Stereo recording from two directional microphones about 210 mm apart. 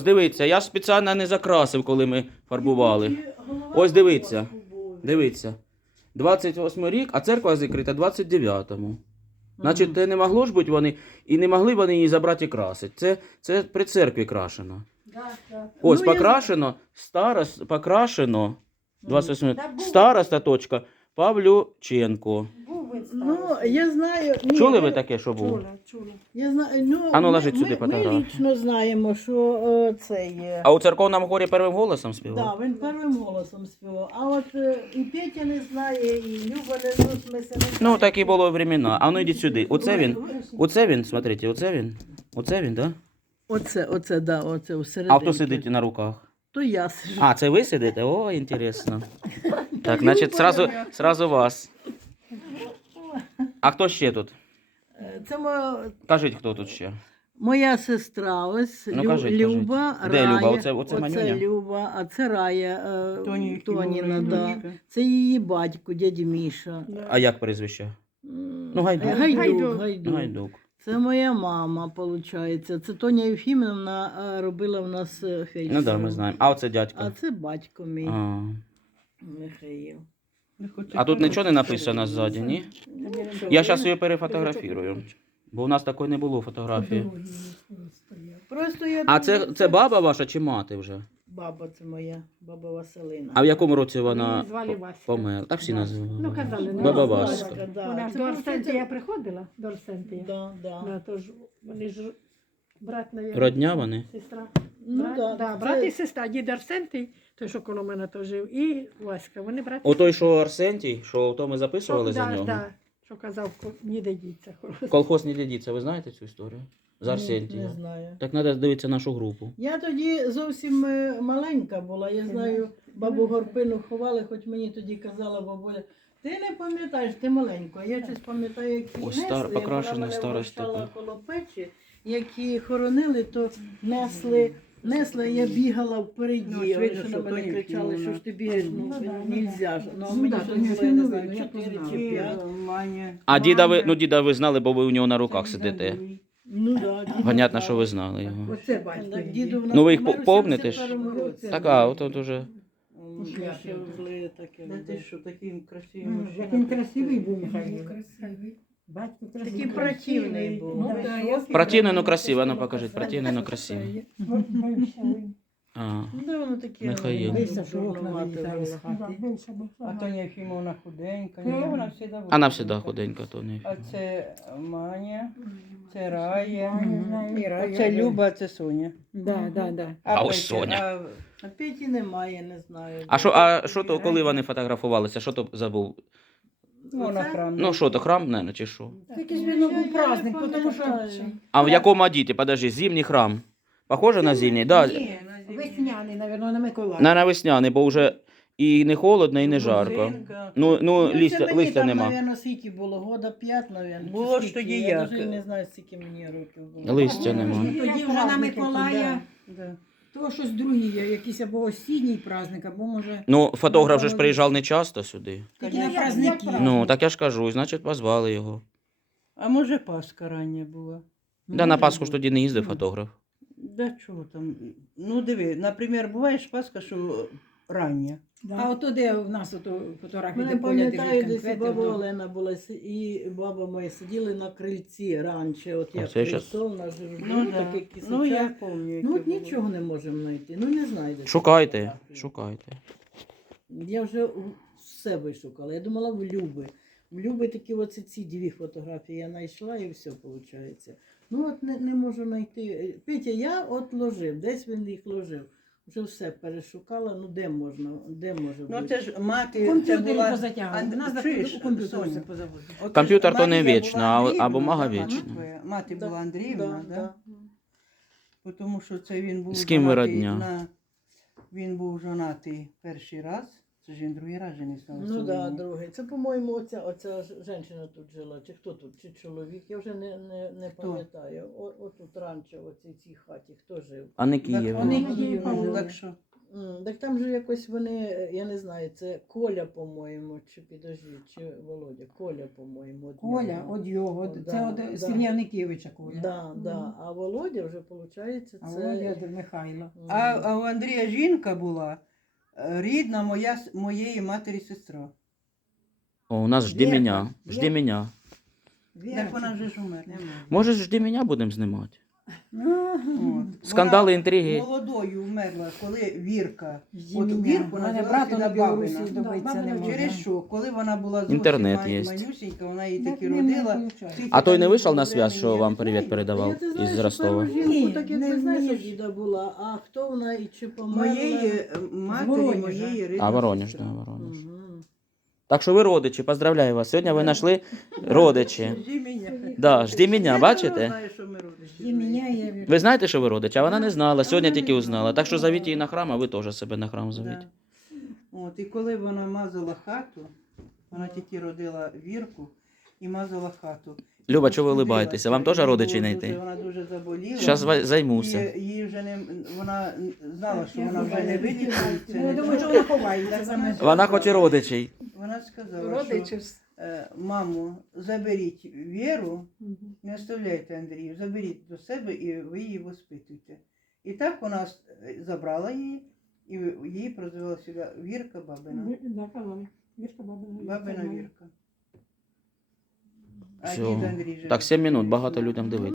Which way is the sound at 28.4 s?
30° left (ahead or behind).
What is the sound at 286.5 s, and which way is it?
Speech, 15° left (ahead or behind).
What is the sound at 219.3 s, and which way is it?
Speech, 30° left (ahead or behind).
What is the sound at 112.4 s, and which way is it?
A woman's voice, 10° left (ahead or behind).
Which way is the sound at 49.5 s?
Centre (ahead or behind).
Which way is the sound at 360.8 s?
10° left (ahead or behind).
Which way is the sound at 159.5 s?
15° left (ahead or behind).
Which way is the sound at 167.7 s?
10° left (ahead or behind).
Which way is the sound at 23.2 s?
5° left (ahead or behind).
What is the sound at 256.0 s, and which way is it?
Speech, 15° left (ahead or behind).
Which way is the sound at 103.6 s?
20° right (ahead or behind).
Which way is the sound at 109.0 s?
10° right (ahead or behind).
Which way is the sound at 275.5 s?
10° left (ahead or behind).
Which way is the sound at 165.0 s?
10° left (ahead or behind).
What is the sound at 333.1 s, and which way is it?
Speech, 15° left (ahead or behind).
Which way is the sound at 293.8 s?
25° left (ahead or behind).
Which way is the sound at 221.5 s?
Centre (ahead or behind).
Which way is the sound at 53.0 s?
5° right (ahead or behind).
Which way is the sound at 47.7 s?
45° right (ahead or behind).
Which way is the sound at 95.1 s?
15° right (ahead or behind).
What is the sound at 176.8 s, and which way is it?
Speech, 20° left (ahead or behind).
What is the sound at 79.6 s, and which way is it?
Speech, 45° right (ahead or behind).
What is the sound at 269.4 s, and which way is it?
Speech, 5° left (ahead or behind).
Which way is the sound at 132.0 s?
Centre (ahead or behind).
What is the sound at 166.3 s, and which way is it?
Speech, 10° left (ahead or behind).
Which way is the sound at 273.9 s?
10° left (ahead or behind).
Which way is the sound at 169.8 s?
20° left (ahead or behind).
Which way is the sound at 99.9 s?
10° right (ahead or behind).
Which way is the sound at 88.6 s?
10° right (ahead or behind).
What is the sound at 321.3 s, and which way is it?
Speech, 10° left (ahead or behind).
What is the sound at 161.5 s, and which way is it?
A man's voice, centre (ahead or behind).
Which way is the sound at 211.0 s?
10° left (ahead or behind).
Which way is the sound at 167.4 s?
30° left (ahead or behind).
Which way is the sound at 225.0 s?
30° left (ahead or behind).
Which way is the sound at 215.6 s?
30° left (ahead or behind).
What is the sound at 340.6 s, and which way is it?
Speech, 10° left (ahead or behind).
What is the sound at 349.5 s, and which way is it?
Speech, 15° left (ahead or behind).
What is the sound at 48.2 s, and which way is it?
Speech, 10° right (ahead or behind).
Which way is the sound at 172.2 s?
5° left (ahead or behind).